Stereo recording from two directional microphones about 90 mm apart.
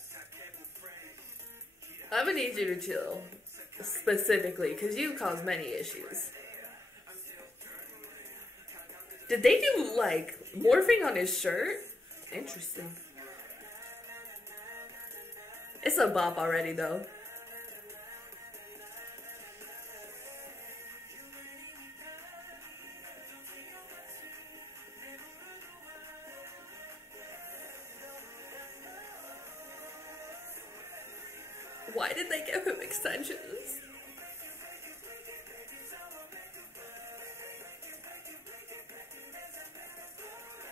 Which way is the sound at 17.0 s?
30° right (ahead or behind).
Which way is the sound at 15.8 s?
5° left (ahead or behind).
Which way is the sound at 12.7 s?
35° right (ahead or behind).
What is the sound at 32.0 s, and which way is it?
Speech, 5° left (ahead or behind).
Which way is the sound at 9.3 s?
5° left (ahead or behind).